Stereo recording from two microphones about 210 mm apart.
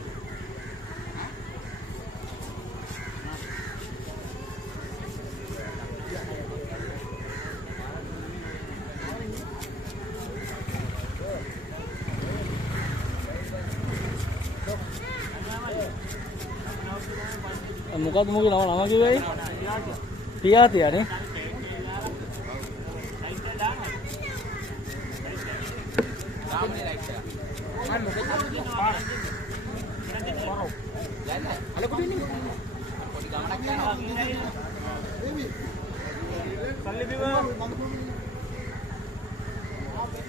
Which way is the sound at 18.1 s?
20° left (ahead or behind).